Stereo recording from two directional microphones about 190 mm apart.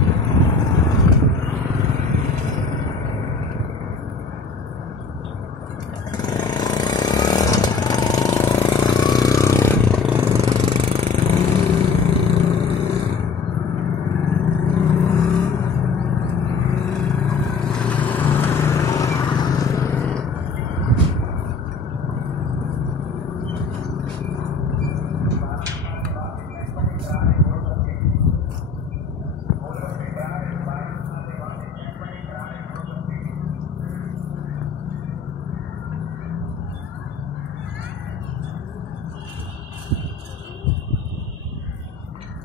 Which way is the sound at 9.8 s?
5° right (ahead or behind).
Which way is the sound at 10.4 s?
25° right (ahead or behind).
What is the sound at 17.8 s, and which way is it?
Vehicle, 10° left (ahead or behind).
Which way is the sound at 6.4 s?
20° left (ahead or behind).